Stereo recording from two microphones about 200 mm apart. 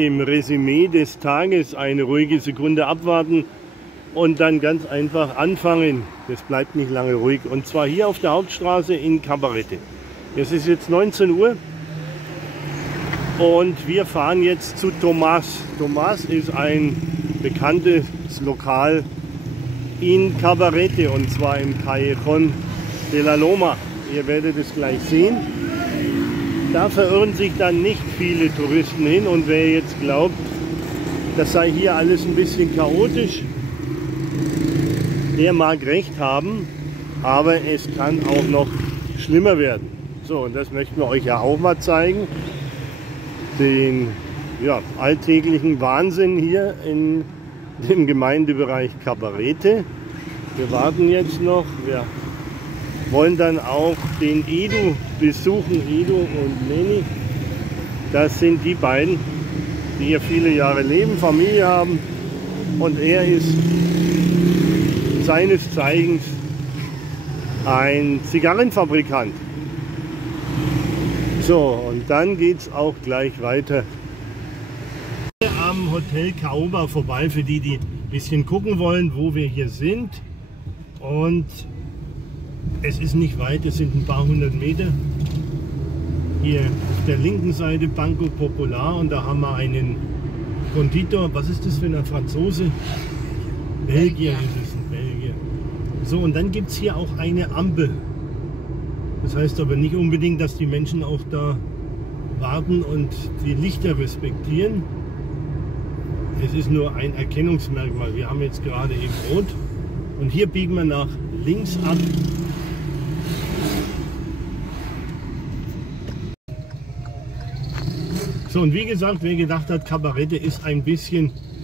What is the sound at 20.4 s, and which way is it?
Speech, 10° right (ahead or behind).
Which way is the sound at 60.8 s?
20° right (ahead or behind).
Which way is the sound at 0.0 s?
10° right (ahead or behind).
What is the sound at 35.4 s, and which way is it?
Speech, 35° right (ahead or behind).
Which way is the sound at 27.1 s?
10° right (ahead or behind).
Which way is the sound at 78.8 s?
35° right (ahead or behind).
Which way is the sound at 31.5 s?
20° right (ahead or behind).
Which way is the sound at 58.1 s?
10° right (ahead or behind).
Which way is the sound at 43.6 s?
15° right (ahead or behind).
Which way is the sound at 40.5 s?
20° right (ahead or behind).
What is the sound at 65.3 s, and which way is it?
Speech, 15° right (ahead or behind).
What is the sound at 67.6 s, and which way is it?
Speech, 10° right (ahead or behind).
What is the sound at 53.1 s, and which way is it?
Speech, 15° right (ahead or behind).